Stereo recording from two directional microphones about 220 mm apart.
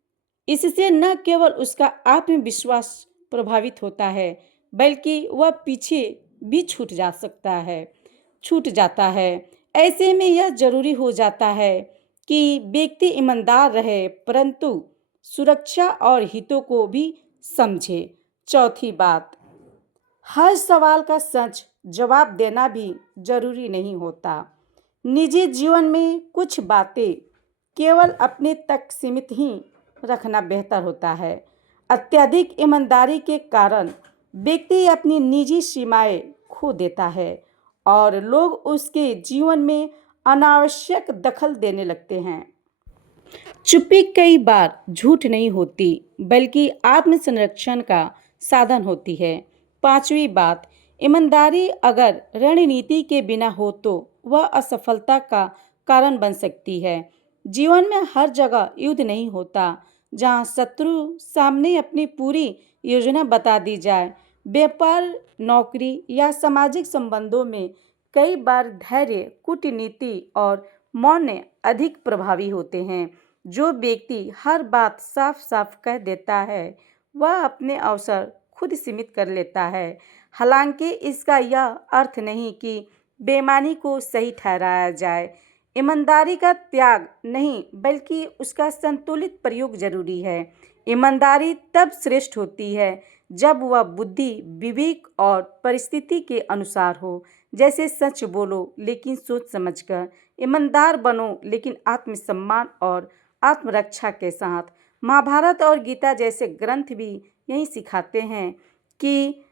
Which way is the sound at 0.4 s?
35° right (ahead or behind).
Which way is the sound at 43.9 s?
40° right (ahead or behind).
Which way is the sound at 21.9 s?
30° right (ahead or behind).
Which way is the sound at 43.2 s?
35° right (ahead or behind).